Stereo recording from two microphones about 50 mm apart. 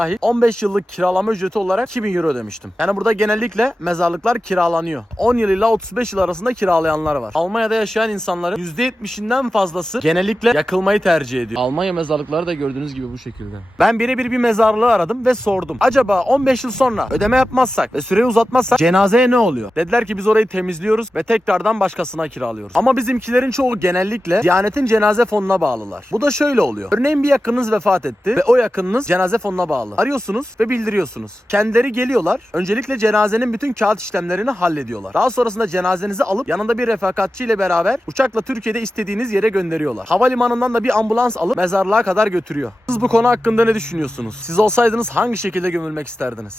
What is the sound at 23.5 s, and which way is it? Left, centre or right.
Speech, right.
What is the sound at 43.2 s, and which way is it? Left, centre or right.
Speech, right.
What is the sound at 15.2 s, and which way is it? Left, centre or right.
Speech, centre.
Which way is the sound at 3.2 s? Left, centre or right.
Centre.